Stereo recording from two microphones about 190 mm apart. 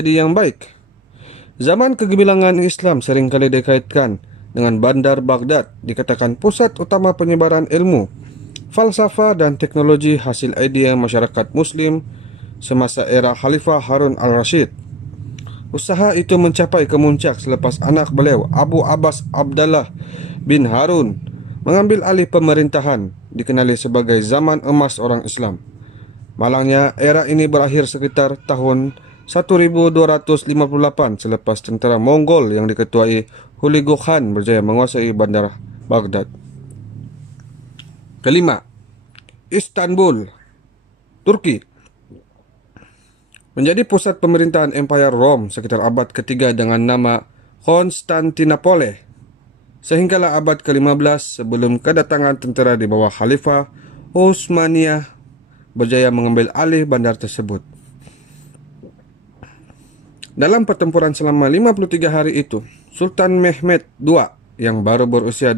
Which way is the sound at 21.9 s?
40° left (ahead or behind).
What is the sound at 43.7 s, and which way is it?
Speech, 40° left (ahead or behind).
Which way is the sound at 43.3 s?
40° left (ahead or behind).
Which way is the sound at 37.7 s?
30° left (ahead or behind).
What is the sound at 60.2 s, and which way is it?
Speech, 45° left (ahead or behind).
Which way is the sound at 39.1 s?
35° left (ahead or behind).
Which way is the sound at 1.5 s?
35° left (ahead or behind).